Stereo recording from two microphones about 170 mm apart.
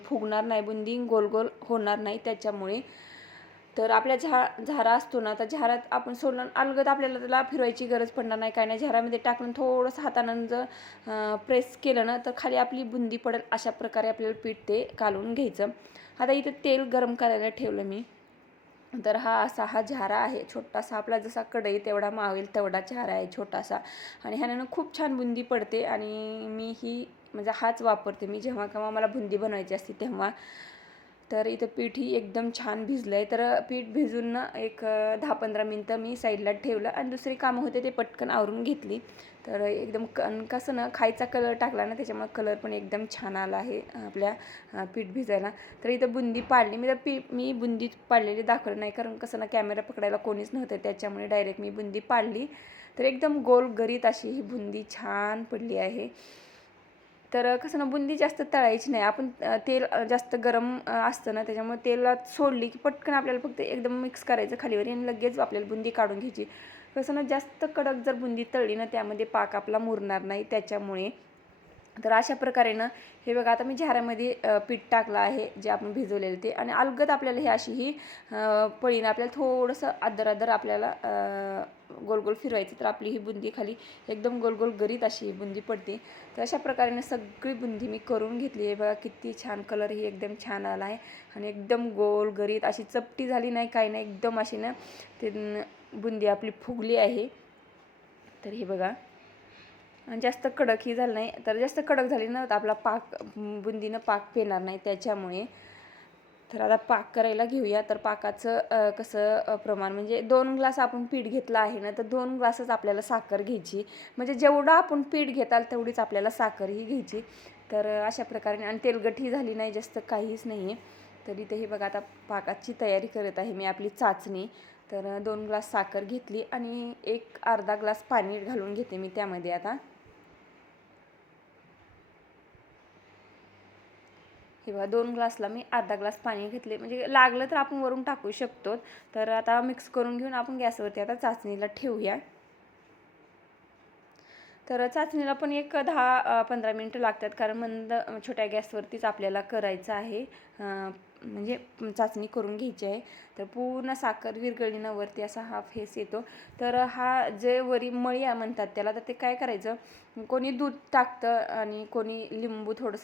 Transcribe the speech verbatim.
फुगणार नाही, बुंदी गोल गोल होणार नाही त्याच्यामुळे. तर आपल्या झा झारा असतो ना, तर झारात आपण सोडून अलगद आपल्याला त्याला फिरवायची गरज पडणार नाही, काय नाही. झारामध्ये टाकून थोडंसं हातानं जर प्रेस केलं ना तर खाली आपली बुंदी पडेल. अशा प्रकारे आपल्याला पीठ ते कालवून घ्यायचं. आता इथं तेल गरम करायला ठेवलं मी. तर हा असा हा झारा आहे छोटासा, आपला जसा कढई तेवढा मावेल तेवढा झारा आहे छोटासा. आणि ह्यानं खूप छान बुंदी पडते. आणि मी ही म्हणजे हाच वापरते मी जेव्हा केव्हा मला बुंदी बनवायची असते तेव्हा. तर इथं पीठ ही एकदम छान भिजलं आहे. तर पीठ भिजून ना एक दहा पंधरा मिनटं मी साईडला ठेवलं आणि दुसरी कामं होते ते पटकन आवरून घेतली. तर एकदम क कसं ना खायचा कलर टाकला ना त्याच्यामुळे कलर पण एकदम छान आला आहे आपल्या पीठ भिजायला. तर इथं बुंदी पाडली मी. तर पी मी बुंदी पाडलेली दाखवलं नाही, कारण कसं ना कॅमेरा पकडायला कोणीच नव्हतं त्याच्यामुळे डायरेक्ट मी बुंदी पाडली. तर एकदम गोल गरीत अशी ही बुंदी छान पडली आहे. तर कसं ना बुंदी जास्त तळायची नाही, आपण तेल जास्त गरम असतं ना त्याच्यामुळे तेलात सोडली की पटकन आपल्याला फक्त एकदम मिक्स करायचं खालीवर आणि लगेच आपल्याला बुंदी काढून घ्यायची. कसं ना जास्त कडक जर बुंदी तळली ना त्यामध्ये पाक आपला मुरणार नाही त्याच्यामुळे. तर अशा प्रकारे ना हे बघा आता मी झाऱ्यामध्ये पीठ टाकलं आहे जे आपण भिजवलेलं ते. आणि अलगद आपल्याला हे अशी ही पळीनं आपल्याला थोडंसं आदर आदर आपल्याला गोल गोल फिरवायचं. तर आपली ही बुंदी खाली एकदम गोल गोल गरीत अशी ही बुंदी पडते. तर अशा प्रकारे सगळी बुंदी मी करून घेतली आहे. बघा किती छान कलर ही एकदम छान आला आहे आणि एकदम गोल गरीत अशी चपटी झाली नाही काही नाही, एकदम अशी ना ते बुंदी आपली फुगली आहे. तर हे बघा जास्त कडक ही झालं नाही. तर जास्त कडक झाली ना तर आपला पाक बुंदीनं पाक पेणार नाही त्याच्यामुळे. तर आता पाक करायला घेऊया. तर पाकाचं कसं प्रमाण म्हणजे दोन ग्लास आपण पीठ घेतलं आहे ना तर दोन ग्लासच आपल्याला साखर घ्यायची. म्हणजे जेवढं आपण पीठ घेताल तेवढीच आपल्याला साखर ही घ्यायची. तर अशा प्रकारे आणि तेलगट ही झाली नाही जास्त काहीच नाही आहे. तर इथे हे बघा आता पाकाची तयारी करत आहे मी आपली चाचणी. तर दोन ग्लास साखर घेतली आणि एक अर्धा ग्लास पाणी घालून घेते मी त्यामध्ये. आता हे बघा दोन ग्लासला मी अर्धा ग्लास पाणी घेतले, म्हणजे लागलं तर आपण वरून टाकू शकतो. तर आता मिक्स करून घेऊन आपण गॅसवरती आता चाचणीला ठेवूया. तर चाचणीला पण एक दहा पंधरा मिनटं लागतात, कारण मंद छोट्या गॅसवरतीच आपल्याला करायचं आहे, म्हणजे चाचणी करून घ्यायची आहे. तर पूर्ण साखर विरघळलीनं वरती असा हा फेस येतो. तर हा जे वरी मळी म्हणतात त्याला, तर ते काय करायचं, कोणी दूध टाकतं आणि कोणी लिंबू थोडंसं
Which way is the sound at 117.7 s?
15° left (ahead or behind).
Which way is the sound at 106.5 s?
30° left (ahead or behind).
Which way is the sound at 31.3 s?
20° left (ahead or behind).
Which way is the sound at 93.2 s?
15° left (ahead or behind).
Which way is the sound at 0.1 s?
25° left (ahead or behind).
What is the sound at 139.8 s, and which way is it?
A woman's voice, 15° left (ahead or behind).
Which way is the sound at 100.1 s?
10° left (ahead or behind).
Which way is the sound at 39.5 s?
20° left (ahead or behind).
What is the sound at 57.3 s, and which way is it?
A woman's voice, 15° left (ahead or behind).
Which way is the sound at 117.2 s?
5° left (ahead or behind).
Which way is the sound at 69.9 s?
15° left (ahead or behind).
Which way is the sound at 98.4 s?
10° left (ahead or behind).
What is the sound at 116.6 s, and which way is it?
A woman's voice, 20° left (ahead or behind).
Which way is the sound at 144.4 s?
15° left (ahead or behind).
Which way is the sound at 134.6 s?
15° left (ahead or behind).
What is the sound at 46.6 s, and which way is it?
A woman's voice, 15° left (ahead or behind).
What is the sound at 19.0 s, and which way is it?
A woman's voice, 25° left (ahead or behind).